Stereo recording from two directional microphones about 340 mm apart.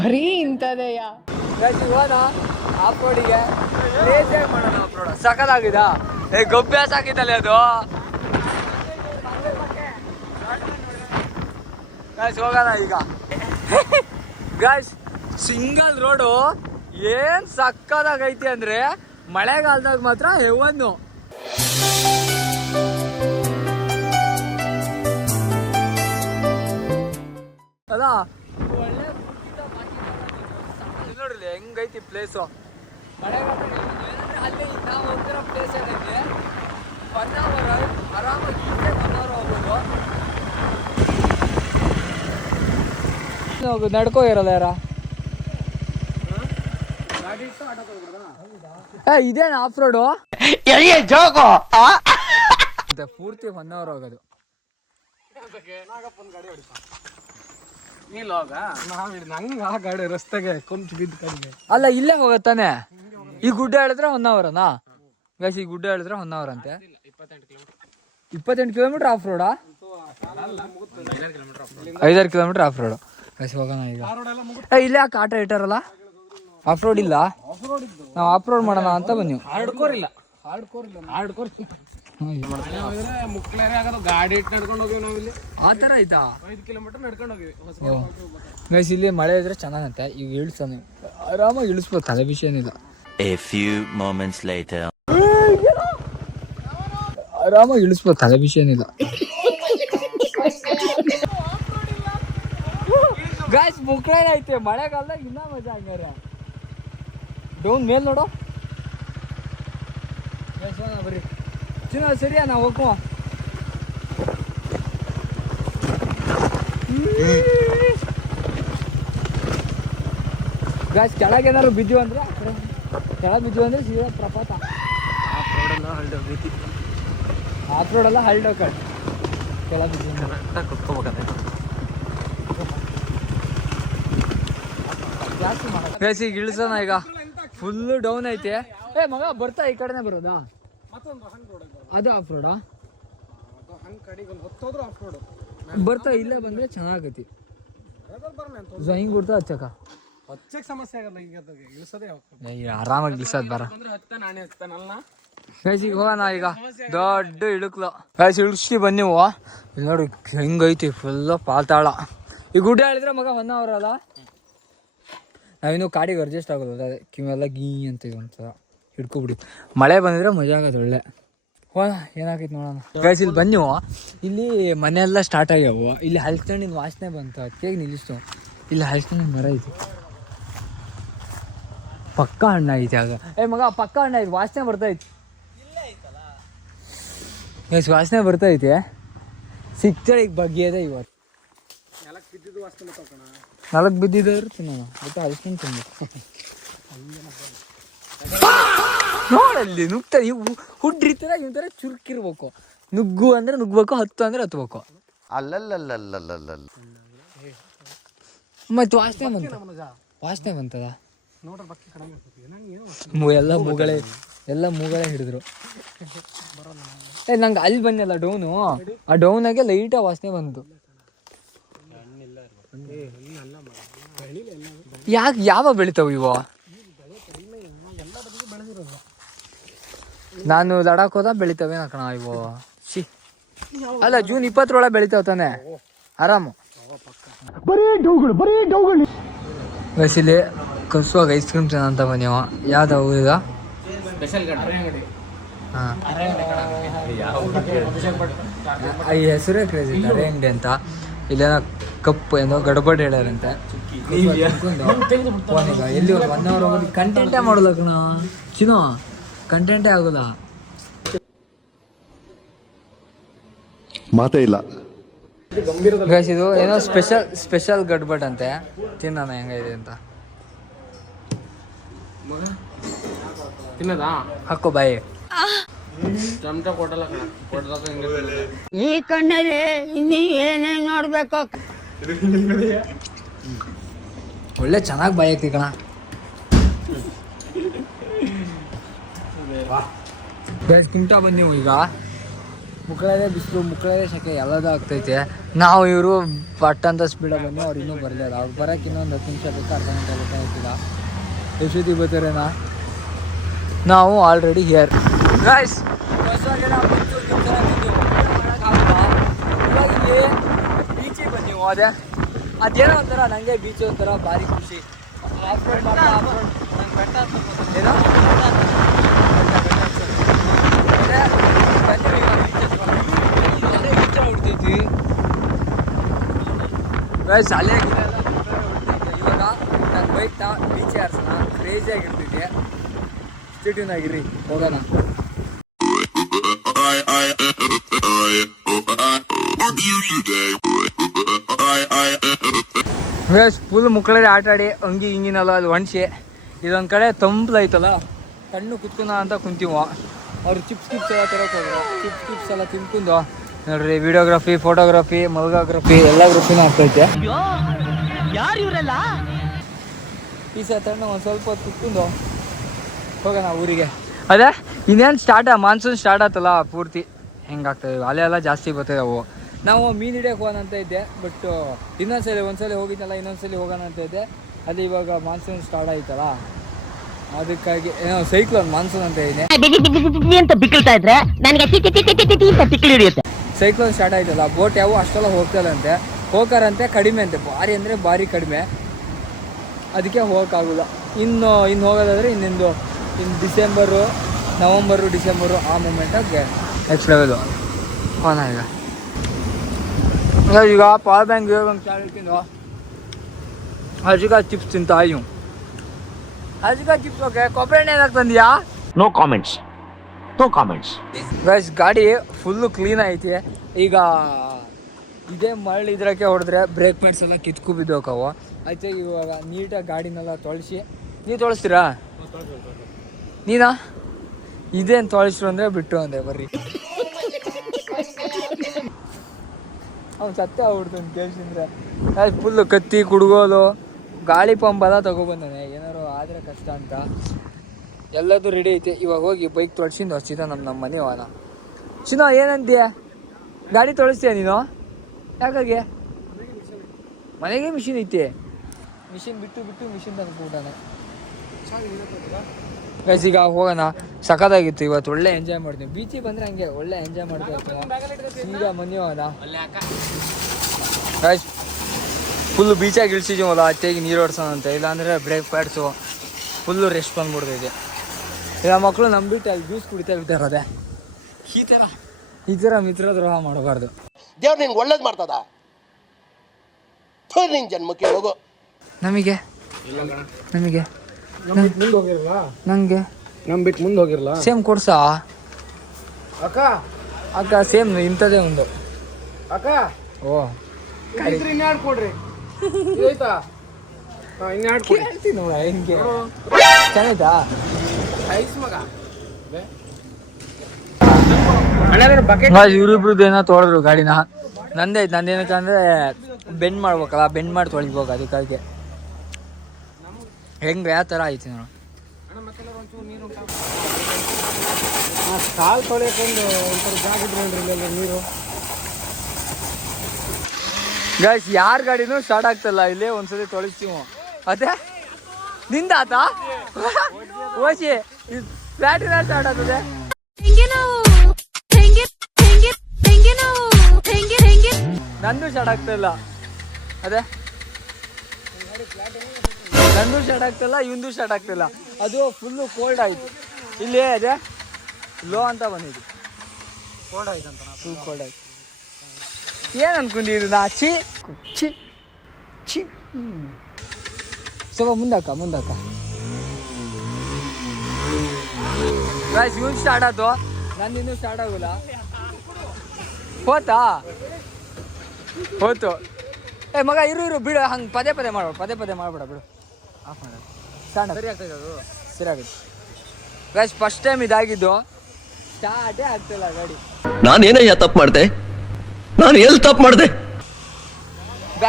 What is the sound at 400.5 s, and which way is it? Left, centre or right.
Speech, centre.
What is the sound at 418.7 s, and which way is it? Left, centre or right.
Speech, left.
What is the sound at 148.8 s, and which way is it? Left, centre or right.
A man's voice, left.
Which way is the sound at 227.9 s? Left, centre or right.
Centre.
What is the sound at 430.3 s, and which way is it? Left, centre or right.
Speech, centre.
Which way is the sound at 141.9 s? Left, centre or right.
Left.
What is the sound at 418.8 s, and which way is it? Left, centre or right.
Speech, centre.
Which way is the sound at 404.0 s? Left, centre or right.
Centre.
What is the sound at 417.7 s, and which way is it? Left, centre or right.
Speech, centre.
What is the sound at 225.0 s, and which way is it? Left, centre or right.
Speech, centre.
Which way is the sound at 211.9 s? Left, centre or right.
Centre.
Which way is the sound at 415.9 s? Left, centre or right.
Centre.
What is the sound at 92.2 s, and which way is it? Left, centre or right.
Speech, centre.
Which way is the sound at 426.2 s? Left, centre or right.
Centre.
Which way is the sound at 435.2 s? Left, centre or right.
Centre.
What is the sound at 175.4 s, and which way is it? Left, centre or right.
Speech, centre.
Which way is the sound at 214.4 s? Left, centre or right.
Centre.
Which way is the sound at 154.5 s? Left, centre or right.
Centre.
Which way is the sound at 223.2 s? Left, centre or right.
Centre.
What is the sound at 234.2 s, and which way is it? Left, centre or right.
Speech, centre.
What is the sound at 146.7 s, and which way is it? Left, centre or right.
Speech, left.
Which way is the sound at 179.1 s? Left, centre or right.
Left.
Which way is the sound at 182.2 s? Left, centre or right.
Centre.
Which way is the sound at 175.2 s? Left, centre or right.
Centre.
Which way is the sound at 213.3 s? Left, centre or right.
Left.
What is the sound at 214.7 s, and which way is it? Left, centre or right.
Speech, centre.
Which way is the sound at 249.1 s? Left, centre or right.
Centre.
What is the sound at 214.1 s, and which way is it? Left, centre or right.
Speech, centre.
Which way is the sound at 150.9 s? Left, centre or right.
Right.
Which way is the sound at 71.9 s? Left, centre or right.
Centre.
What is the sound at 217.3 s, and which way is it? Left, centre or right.
Speech, centre.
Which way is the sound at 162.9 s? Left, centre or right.
Centre.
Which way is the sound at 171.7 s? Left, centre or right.
Centre.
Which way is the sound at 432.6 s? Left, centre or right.
Centre.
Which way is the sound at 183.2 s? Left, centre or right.
Centre.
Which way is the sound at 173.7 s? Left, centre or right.
Centre.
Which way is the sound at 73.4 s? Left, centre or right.
Right.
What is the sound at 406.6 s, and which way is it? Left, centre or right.
Speech, centre.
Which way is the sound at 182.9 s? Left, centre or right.
Right.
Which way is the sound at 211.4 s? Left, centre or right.
Centre.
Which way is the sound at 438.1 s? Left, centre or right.
Centre.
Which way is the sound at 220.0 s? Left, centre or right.
Left.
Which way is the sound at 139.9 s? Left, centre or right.
Left.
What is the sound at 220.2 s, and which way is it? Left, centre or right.
Speech, centre.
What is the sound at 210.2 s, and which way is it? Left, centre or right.
Speech, centre.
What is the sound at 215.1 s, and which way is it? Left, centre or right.
Speech, centre.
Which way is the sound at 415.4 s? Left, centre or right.
Centre.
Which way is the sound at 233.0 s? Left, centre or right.
Centre.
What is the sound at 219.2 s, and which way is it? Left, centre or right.
Speech, centre.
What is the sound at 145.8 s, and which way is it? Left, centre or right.
A man's voice, left.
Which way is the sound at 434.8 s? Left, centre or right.
Centre.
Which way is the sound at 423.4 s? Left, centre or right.
Centre.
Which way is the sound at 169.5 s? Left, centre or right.
Centre.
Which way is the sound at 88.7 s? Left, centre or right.
Right.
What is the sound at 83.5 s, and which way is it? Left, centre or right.
Speech, right.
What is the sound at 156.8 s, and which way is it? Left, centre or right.
Speech, centre.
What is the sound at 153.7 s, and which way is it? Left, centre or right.
Speech, left.